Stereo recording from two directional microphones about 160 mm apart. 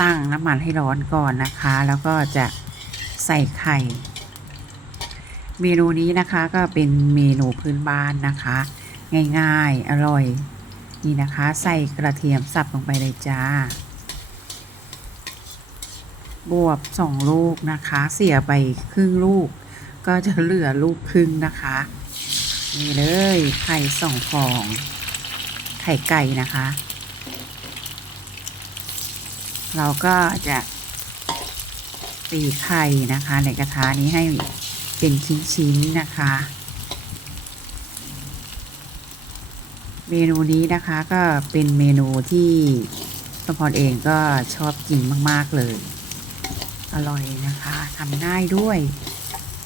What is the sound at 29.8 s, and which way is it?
Speech, 10° right (ahead or behind).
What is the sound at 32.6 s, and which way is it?
Speech, 15° right (ahead or behind).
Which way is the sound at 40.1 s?
15° right (ahead or behind).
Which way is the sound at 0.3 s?
15° right (ahead or behind).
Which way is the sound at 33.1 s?
10° right (ahead or behind).